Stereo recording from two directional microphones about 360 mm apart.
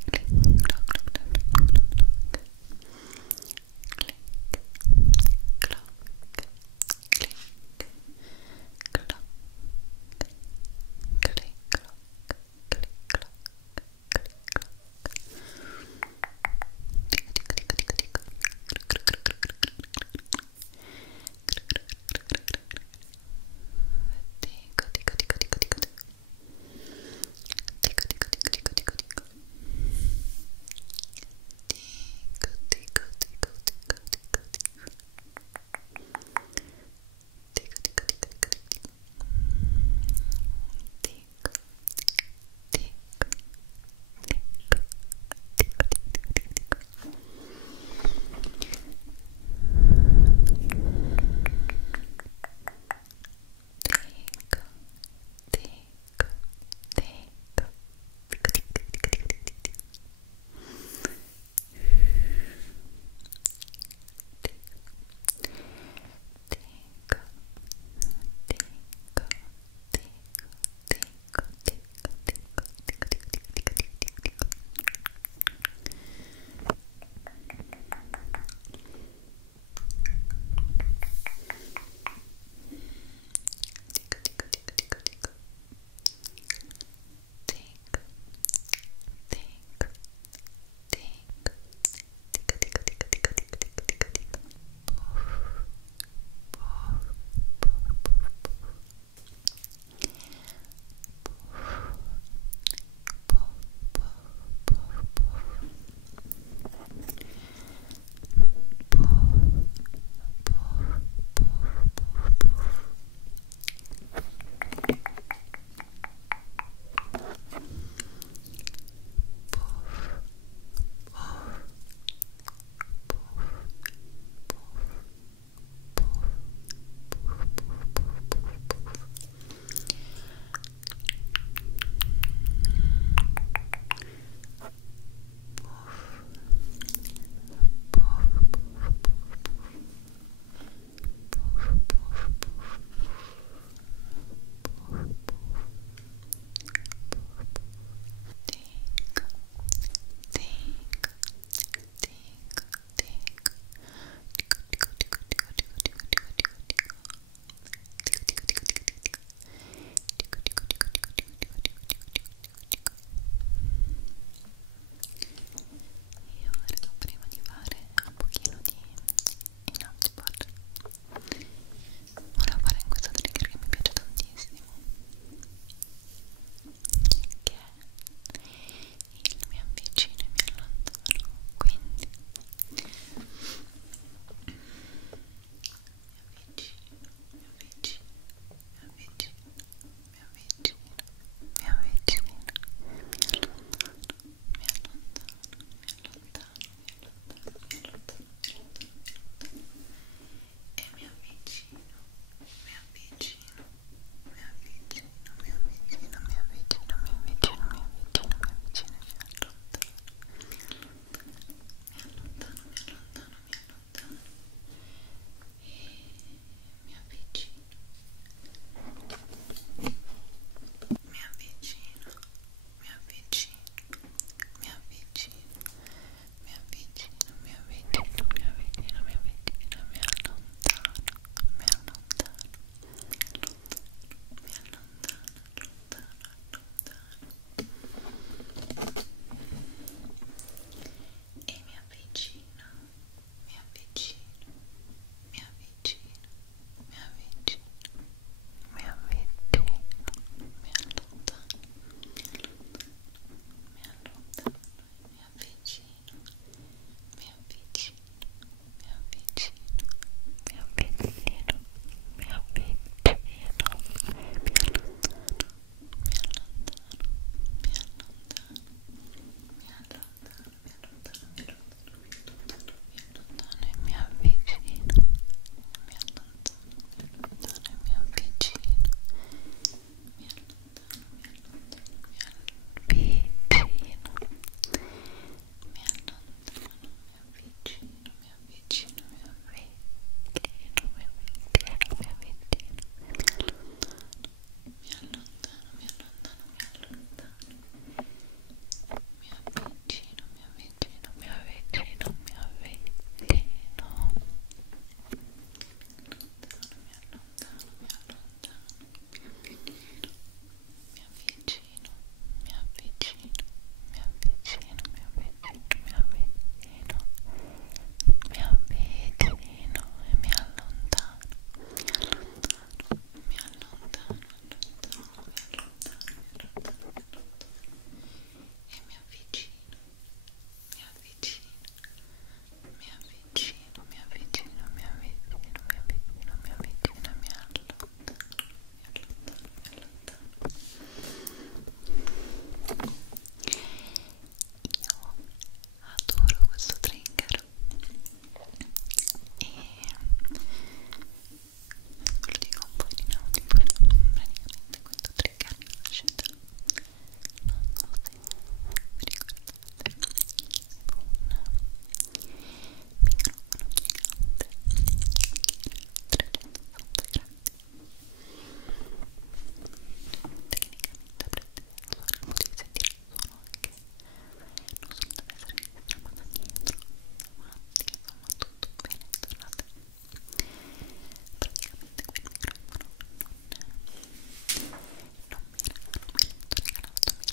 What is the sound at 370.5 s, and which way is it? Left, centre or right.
Biting, left.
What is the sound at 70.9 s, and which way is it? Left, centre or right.
Whispering, left.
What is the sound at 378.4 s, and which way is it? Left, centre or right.
Whispering, left.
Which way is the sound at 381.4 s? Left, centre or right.
Left.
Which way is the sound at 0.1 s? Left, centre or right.
Right.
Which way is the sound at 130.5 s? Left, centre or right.
Left.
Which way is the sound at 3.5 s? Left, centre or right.
Right.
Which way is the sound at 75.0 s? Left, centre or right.
Left.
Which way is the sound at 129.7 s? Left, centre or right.
Left.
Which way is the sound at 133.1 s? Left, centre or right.
Left.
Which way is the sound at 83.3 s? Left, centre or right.
Left.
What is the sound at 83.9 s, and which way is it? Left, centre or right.
Whispering, left.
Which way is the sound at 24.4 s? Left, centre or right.
Left.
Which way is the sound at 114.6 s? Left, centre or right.
Left.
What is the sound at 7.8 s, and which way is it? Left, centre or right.
Finger snapping, centre.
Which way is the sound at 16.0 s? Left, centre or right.
Left.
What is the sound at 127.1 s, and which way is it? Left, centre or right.
Writing, left.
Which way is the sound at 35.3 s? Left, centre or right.
Right.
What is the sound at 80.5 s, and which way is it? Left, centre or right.
Finger snapping, centre.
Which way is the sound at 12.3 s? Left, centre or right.
Left.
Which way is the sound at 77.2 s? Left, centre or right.
Left.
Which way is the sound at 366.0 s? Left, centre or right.
Right.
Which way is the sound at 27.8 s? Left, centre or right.
Right.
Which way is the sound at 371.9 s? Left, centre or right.
Left.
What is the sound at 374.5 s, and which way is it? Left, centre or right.
Biting, left.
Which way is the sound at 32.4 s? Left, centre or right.
Right.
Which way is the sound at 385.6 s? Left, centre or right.
Left.